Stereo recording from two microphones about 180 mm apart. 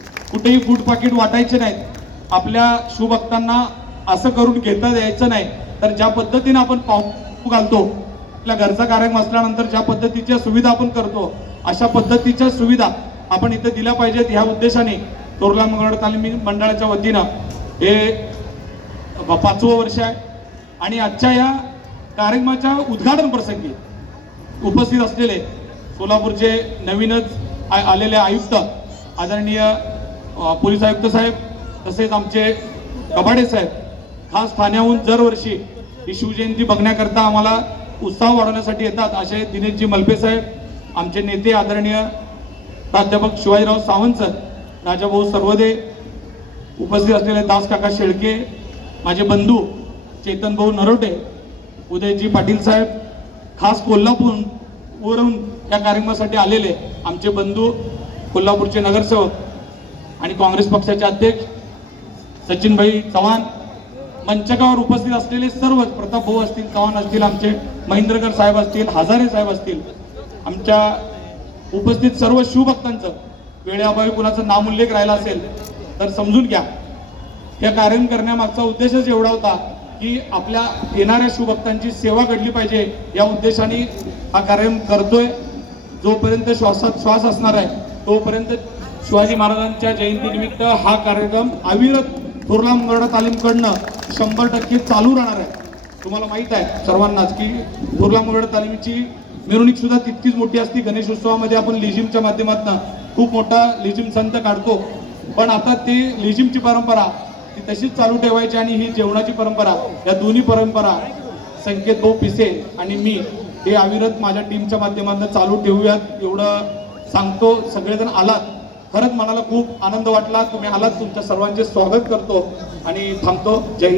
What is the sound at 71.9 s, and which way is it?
A man's voice, 40° left (ahead or behind).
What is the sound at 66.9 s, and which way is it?
A man's voice, 40° left (ahead or behind).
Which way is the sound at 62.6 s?
40° left (ahead or behind).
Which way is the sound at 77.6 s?
40° left (ahead or behind).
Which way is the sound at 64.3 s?
35° left (ahead or behind).